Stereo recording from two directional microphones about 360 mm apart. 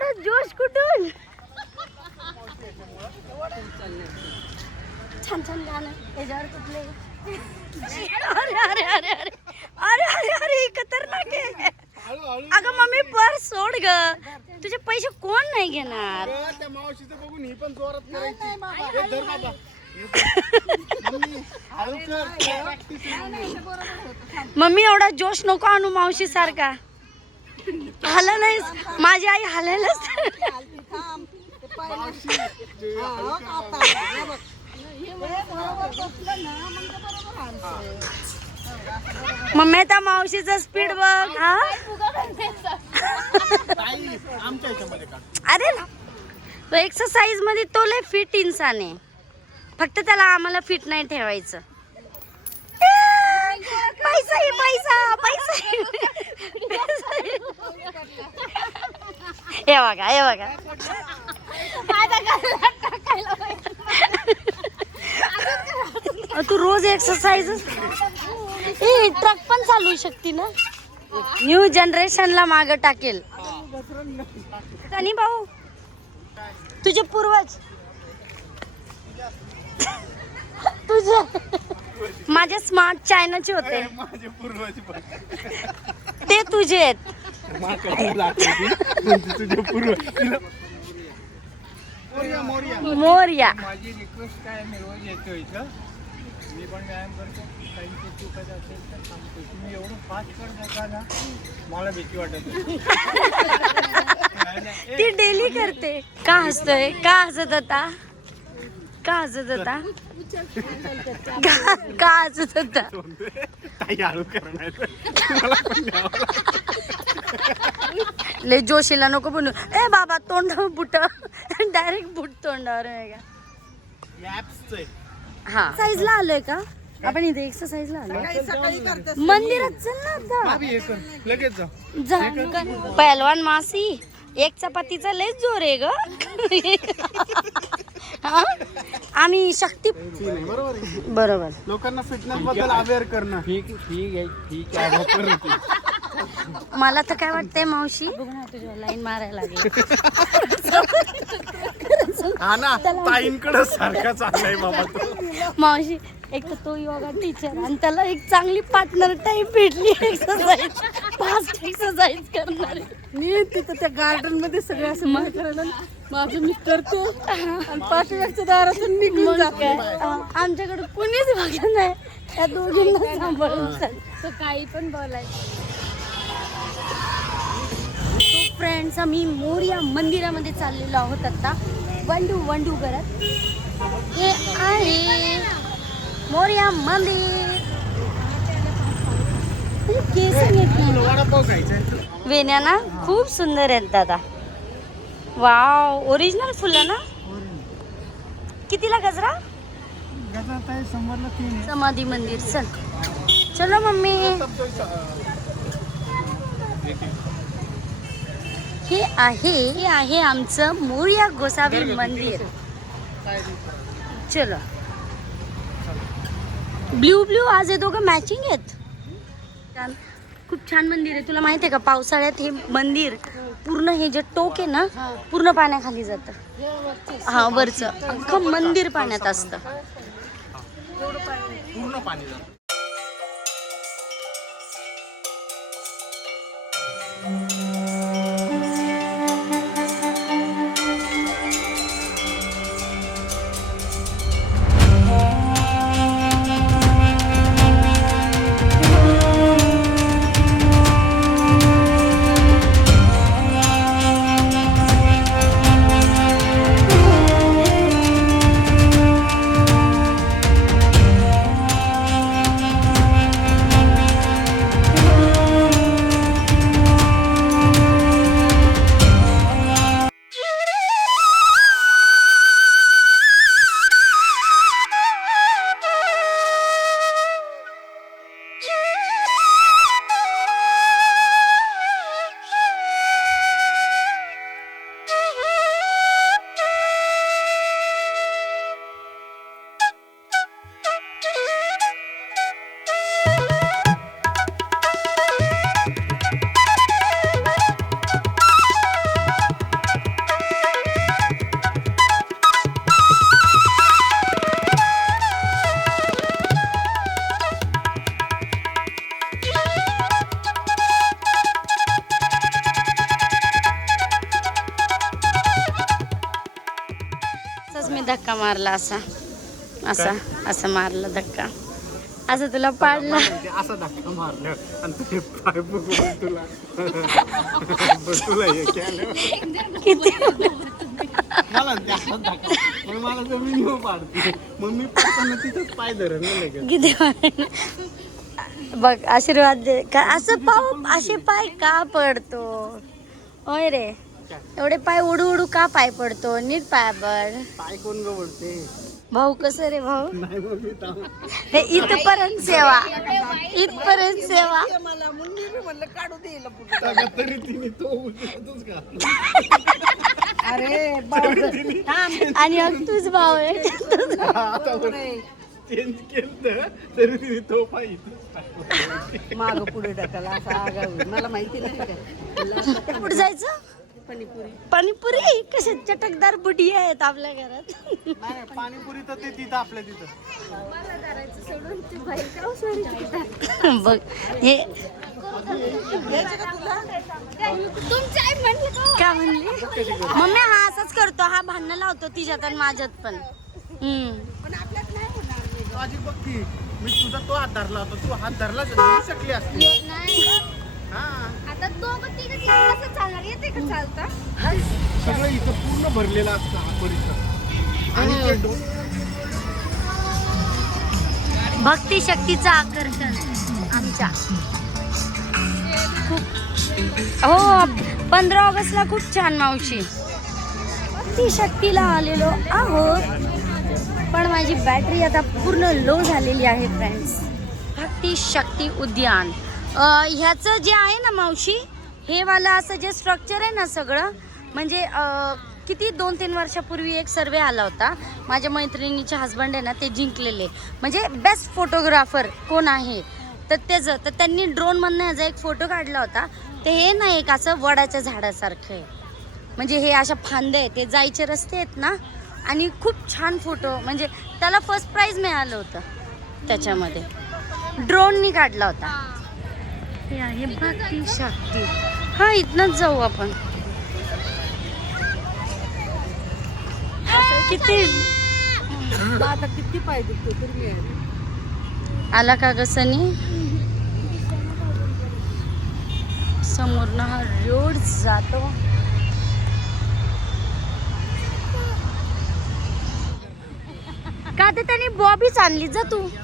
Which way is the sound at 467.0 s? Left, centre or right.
Centre.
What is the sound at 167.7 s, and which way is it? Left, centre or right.
A woman's voice, centre.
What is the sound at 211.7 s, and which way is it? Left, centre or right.
Speech, right.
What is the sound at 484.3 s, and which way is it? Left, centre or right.
Speech, centre.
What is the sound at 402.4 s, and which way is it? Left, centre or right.
Speech, centre.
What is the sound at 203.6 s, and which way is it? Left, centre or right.
Speech, centre.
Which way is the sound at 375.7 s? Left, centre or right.
Right.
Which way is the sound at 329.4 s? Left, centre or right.
Right.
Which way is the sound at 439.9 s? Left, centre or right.
Centre.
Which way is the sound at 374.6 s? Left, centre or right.
Centre.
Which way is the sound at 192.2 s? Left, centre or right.
Centre.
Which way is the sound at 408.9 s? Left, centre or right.
Centre.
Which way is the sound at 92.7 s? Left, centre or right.
Centre.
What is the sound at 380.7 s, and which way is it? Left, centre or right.
Speech, right.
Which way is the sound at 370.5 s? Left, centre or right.
Right.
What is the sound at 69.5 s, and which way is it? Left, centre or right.
Speech, centre.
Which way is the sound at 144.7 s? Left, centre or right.
Centre.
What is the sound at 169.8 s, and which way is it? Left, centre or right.
Speech, centre.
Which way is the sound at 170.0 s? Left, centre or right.
Centre.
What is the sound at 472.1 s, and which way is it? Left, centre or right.
A woman's voice, centre.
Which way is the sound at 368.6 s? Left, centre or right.
Centre.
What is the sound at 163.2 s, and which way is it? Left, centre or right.
A woman's voice, centre.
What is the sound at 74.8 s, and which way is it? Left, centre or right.
Speech, centre.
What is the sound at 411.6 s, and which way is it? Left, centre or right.
Speech, centre.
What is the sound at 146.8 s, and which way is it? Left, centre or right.
Speech, centre.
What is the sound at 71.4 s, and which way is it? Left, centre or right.
Speech, centre.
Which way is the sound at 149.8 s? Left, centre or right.
Left.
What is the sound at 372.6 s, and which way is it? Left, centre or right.
Speech, centre.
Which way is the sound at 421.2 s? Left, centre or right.
Centre.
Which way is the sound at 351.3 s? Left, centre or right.
Centre.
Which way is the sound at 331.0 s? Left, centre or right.
Centre.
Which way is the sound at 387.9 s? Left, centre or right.
Right.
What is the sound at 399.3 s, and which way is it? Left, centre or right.
Speech, centre.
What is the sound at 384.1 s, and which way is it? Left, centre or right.
Speech, right.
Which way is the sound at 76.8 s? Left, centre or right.
Centre.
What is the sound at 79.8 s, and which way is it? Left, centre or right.
Speech, centre.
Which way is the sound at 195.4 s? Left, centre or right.
Centre.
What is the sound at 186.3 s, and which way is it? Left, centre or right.
Speech, centre.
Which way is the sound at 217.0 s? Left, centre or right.
Centre.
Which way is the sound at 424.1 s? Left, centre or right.
Centre.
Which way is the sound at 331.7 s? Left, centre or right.
Centre.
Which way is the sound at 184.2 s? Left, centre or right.
Centre.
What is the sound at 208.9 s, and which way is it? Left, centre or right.
A woman's voice, centre.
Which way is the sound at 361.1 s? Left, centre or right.
Right.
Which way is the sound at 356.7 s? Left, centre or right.
Centre.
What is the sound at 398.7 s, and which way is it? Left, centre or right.
Speech, centre.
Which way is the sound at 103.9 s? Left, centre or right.
Centre.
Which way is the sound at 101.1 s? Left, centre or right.
Right.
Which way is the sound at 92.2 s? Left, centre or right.
Right.